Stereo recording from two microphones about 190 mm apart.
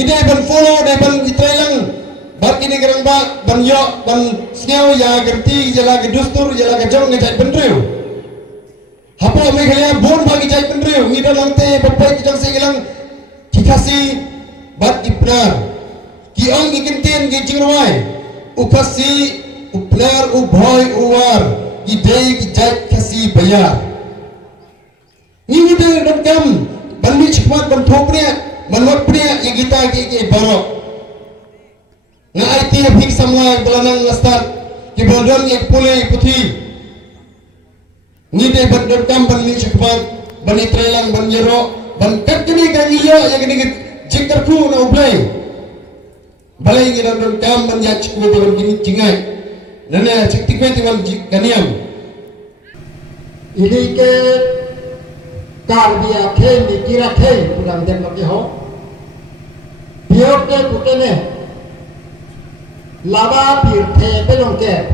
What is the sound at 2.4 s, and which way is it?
A man's voice, 50° right (ahead or behind).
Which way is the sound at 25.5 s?
55° right (ahead or behind).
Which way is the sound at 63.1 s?
50° right (ahead or behind).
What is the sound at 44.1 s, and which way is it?
A man's voice, 70° right (ahead or behind).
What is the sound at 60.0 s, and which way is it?
Heart murmur, 50° right (ahead or behind).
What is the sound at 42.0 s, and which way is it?
Music, 70° right (ahead or behind).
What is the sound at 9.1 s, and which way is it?
A man's voice, 55° right (ahead or behind).